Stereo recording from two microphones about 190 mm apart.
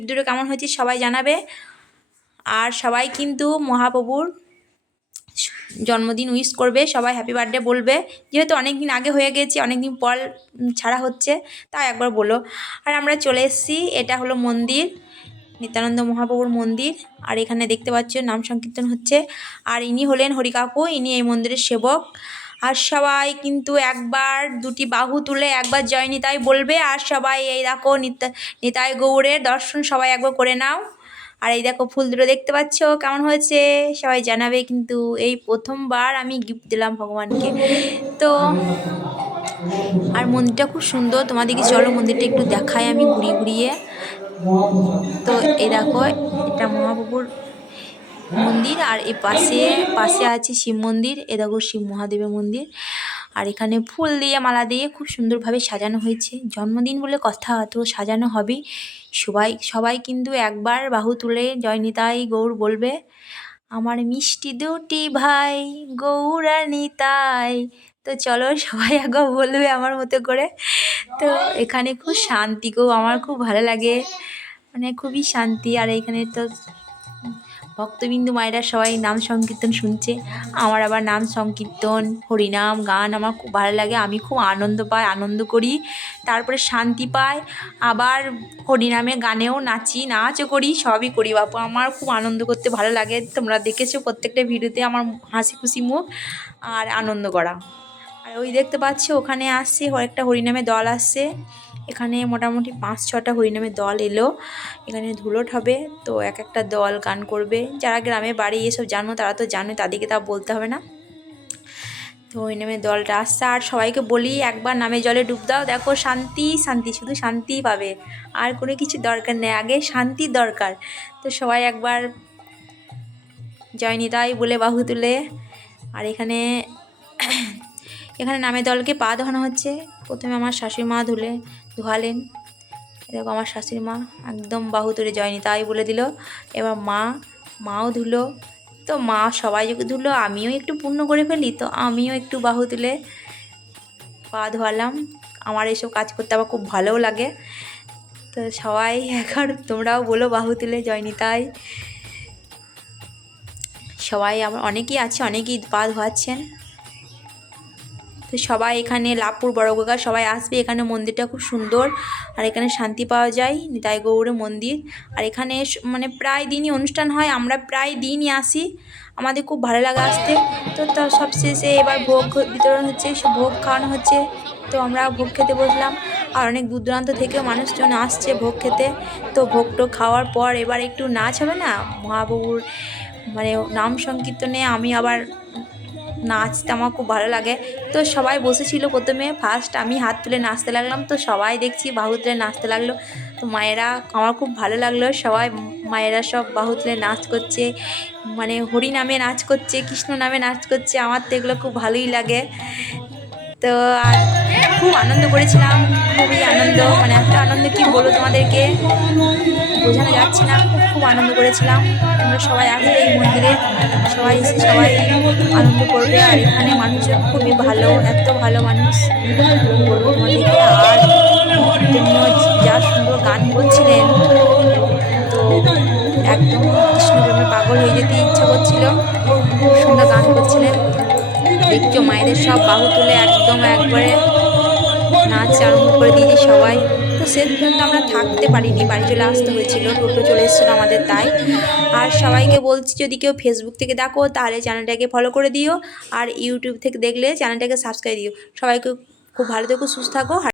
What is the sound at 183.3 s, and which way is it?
A woman's voice, 5° right (ahead or behind).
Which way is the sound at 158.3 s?
5° right (ahead or behind).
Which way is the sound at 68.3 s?
5° right (ahead or behind).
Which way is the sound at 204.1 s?
55° left (ahead or behind).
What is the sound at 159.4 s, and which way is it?
A woman's voice, centre (ahead or behind).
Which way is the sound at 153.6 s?
Centre (ahead or behind).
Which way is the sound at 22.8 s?
Centre (ahead or behind).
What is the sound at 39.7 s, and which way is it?
A woman's voice, centre (ahead or behind).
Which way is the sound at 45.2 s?
Centre (ahead or behind).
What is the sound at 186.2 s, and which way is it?
A woman's voice, centre (ahead or behind).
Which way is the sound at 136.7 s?
5° right (ahead or behind).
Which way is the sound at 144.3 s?
5° right (ahead or behind).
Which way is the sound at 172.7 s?
10° right (ahead or behind).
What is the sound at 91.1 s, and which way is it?
Speech, centre (ahead or behind).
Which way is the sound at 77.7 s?
5° right (ahead or behind).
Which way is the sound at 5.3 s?
Centre (ahead or behind).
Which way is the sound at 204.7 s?
40° left (ahead or behind).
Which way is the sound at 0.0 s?
Centre (ahead or behind).